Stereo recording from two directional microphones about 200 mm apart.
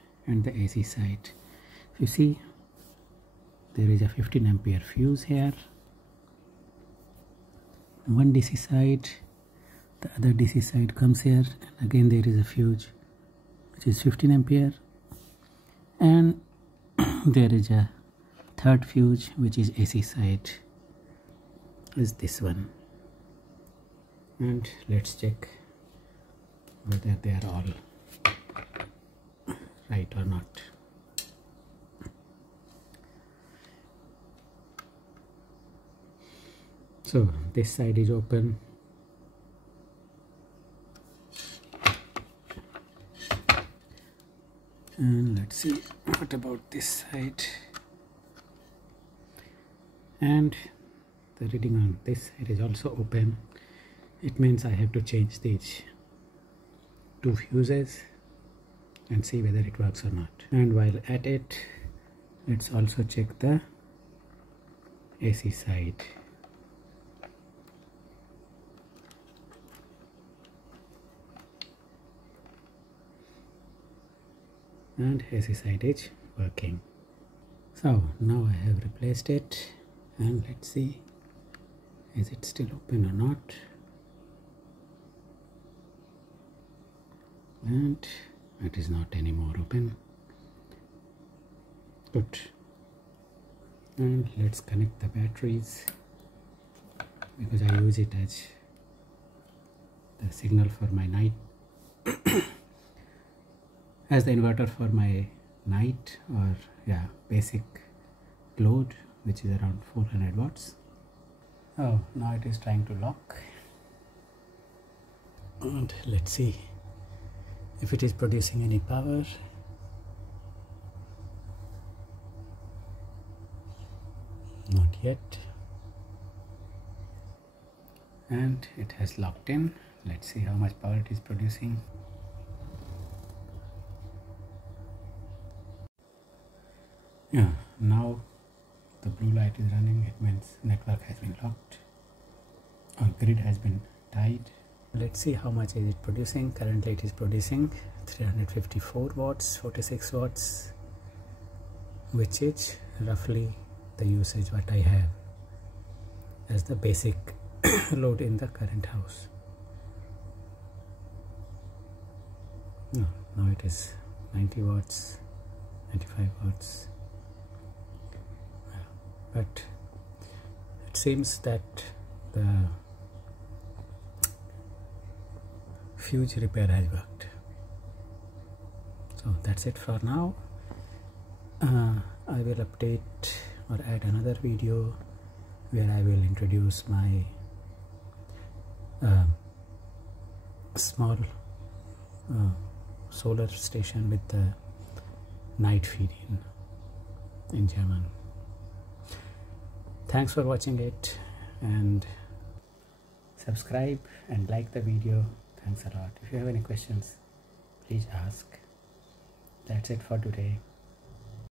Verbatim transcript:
and the A C side. You see there is a fifteen ampere fuse here, one D C side, the other D C side comes here, and again there is a fuse which is fifteen ampere, and there is a third fuse which is A C side, is this one. And let's check whether they are all right or not. So this side is open, and let's see what about this side. And the reading on this side is also open. It means I have to change these two fuses and see whether it works or not. And while at it, let's also check the A C side. And A C side is working. So now I have replaced it, and let's see, is it still open or not. And it is not anymore open. Good. And let's connect the batteries, because I use it as the signal for my night as the inverter for my night or yeah basic load, which is around four hundred watts. Oh, now it is trying to lock, and let's see if it is producing any power. Not yet. And it has locked in. Let's see how much power it is producing. Yeah, now the blue light is running. It means network has been locked or grid has been tied. Let's see how much is it producing. Currently it is producing three hundred fifty-four watts, forty-six watts, which is roughly the usage what I have as the basic load in the current house. No, now it is ninety watts, ninety-five watts. But it seems that the fuse repair has worked. So that's it for now. uh, I will update or add another video where I will introduce my uh, small uh, solar station with the night feed in in German. Thanks for watching it, and subscribe and like the video. Thanks a lot. If you have any questions, please ask. That's it for today.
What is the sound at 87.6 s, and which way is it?
Speech, 5° right (ahead or behind).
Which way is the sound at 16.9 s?
5° left (ahead or behind).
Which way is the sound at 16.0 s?
5° right (ahead or behind).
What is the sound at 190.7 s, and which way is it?
Speech, 15° left (ahead or behind).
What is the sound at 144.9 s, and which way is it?
Speech, 15° left (ahead or behind).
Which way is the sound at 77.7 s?
Centre (ahead or behind).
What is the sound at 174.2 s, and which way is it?
Tick, 15° left (ahead or behind).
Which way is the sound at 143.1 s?
10° right (ahead or behind).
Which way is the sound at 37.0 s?
5° right (ahead or behind).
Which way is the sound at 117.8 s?
20° left (ahead or behind).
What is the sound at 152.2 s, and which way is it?
Speech, 15° left (ahead or behind).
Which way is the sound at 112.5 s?
5° right (ahead or behind).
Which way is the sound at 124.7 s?
25° left (ahead or behind).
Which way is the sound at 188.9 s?
15° left (ahead or behind).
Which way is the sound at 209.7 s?
5° right (ahead or behind).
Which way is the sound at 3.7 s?
5° right (ahead or behind).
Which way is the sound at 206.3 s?
Centre (ahead or behind).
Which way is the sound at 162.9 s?
15° left (ahead or behind).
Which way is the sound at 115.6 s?
25° left (ahead or behind).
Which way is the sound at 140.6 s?
10° right (ahead or behind).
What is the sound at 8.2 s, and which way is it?
Speech, 5° right (ahead or behind).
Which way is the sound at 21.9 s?
Centre (ahead or behind).